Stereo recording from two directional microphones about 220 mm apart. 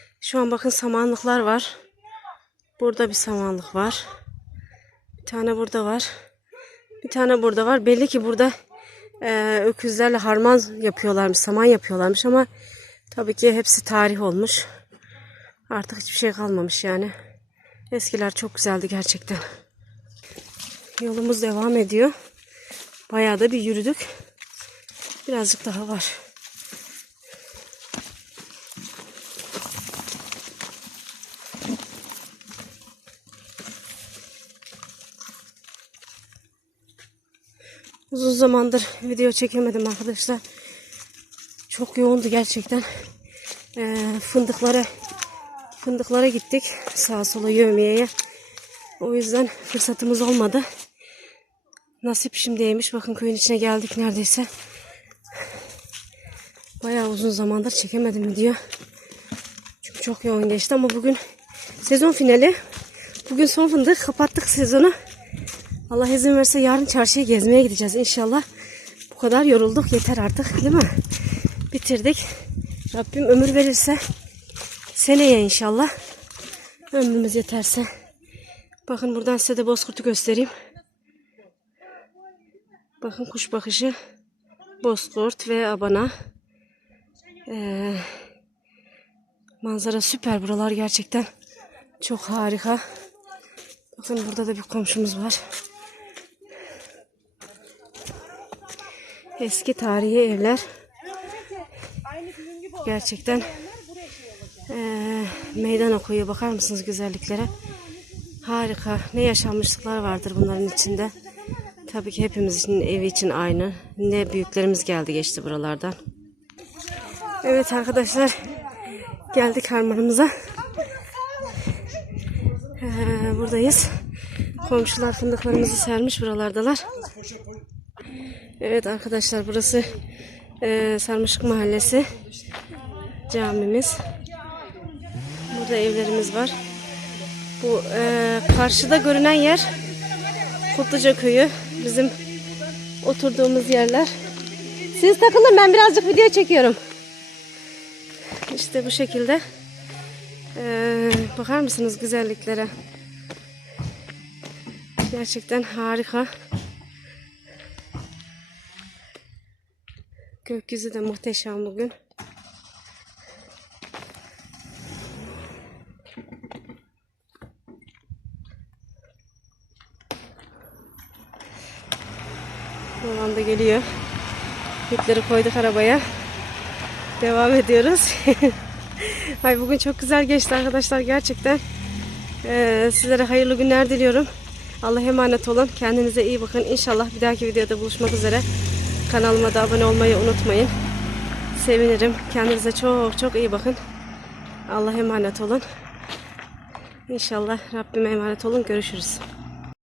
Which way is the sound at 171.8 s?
15° left (ahead or behind).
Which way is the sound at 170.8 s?
45° left (ahead or behind).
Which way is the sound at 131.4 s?
15° right (ahead or behind).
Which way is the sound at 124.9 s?
15° right (ahead or behind).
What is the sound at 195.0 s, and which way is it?
Speech, 10° right (ahead or behind).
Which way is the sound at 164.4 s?
15° left (ahead or behind).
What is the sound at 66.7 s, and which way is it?
Speech, 15° right (ahead or behind).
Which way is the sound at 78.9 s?
5° right (ahead or behind).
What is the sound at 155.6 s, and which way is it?
Speech, centre (ahead or behind).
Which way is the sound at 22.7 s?
Centre (ahead or behind).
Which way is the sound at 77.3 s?
25° right (ahead or behind).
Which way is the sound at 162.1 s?
15° left (ahead or behind).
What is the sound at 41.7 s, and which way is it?
Speech, 15° right (ahead or behind).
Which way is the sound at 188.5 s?
30° left (ahead or behind).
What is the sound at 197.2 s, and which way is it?
Speech, centre (ahead or behind).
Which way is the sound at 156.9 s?
Centre (ahead or behind).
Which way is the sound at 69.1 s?
15° right (ahead or behind).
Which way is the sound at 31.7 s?
30° left (ahead or behind).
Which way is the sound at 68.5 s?
15° right (ahead or behind).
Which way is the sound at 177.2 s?
Centre (ahead or behind).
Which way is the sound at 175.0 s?
Centre (ahead or behind).